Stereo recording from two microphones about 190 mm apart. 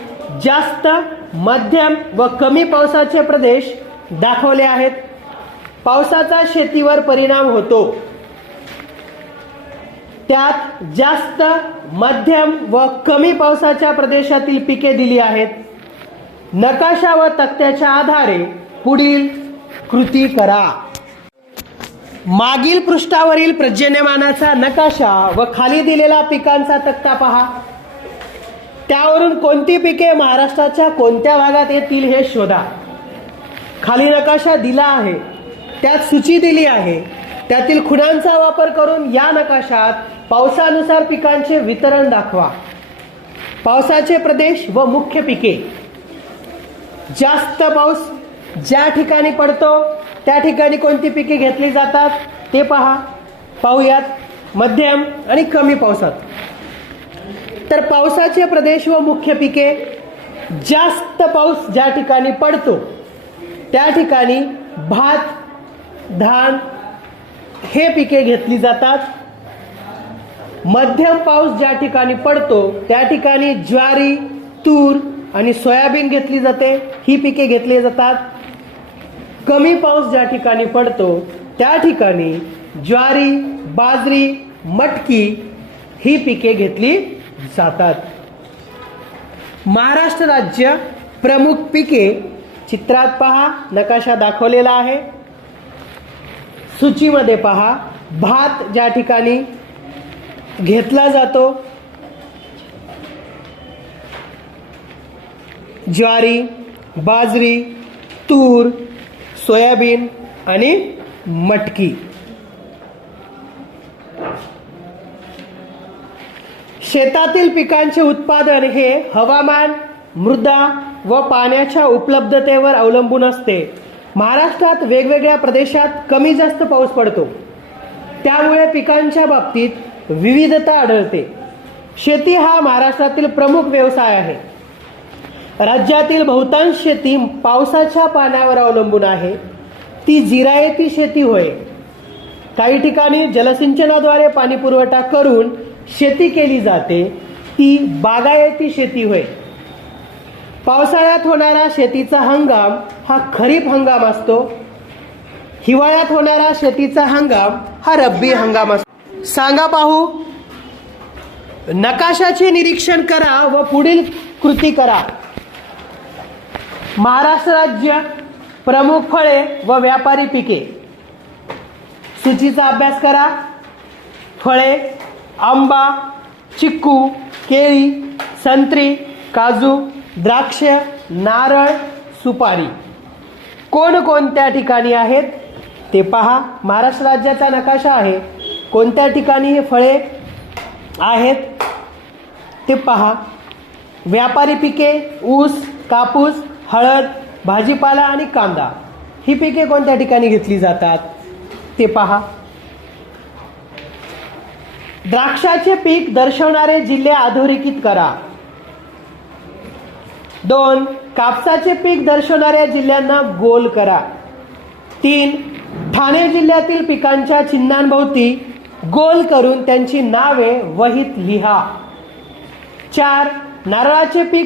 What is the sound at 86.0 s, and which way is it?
A woman's voice, 35° left (ahead or behind).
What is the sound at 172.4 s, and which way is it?
Speech, 35° left (ahead or behind).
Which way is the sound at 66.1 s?
45° left (ahead or behind).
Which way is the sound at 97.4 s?
40° left (ahead or behind).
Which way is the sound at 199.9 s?
45° left (ahead or behind).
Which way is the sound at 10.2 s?
35° left (ahead or behind).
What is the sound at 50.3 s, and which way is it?
A woman's voice, 45° left (ahead or behind).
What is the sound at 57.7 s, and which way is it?
A woman's voice, 45° left (ahead or behind).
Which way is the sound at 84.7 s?
55° left (ahead or behind).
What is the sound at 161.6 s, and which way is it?
Speech, 5° left (ahead or behind).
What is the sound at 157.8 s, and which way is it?
Speech, 20° left (ahead or behind).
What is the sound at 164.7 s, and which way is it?
Speech, 40° left (ahead or behind).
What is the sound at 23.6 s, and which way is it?
Speech, 70° left (ahead or behind).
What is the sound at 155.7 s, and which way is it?
A woman's voice, 40° left (ahead or behind).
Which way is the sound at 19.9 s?
35° left (ahead or behind).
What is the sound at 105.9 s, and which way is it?
A woman's voice, 45° left (ahead or behind).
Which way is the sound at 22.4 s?
35° left (ahead or behind).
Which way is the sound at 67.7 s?
45° left (ahead or behind).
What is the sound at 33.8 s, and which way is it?
A man's voice, 35° left (ahead or behind).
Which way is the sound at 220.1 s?
30° left (ahead or behind).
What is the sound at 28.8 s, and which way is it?
A man's voice, 40° left (ahead or behind).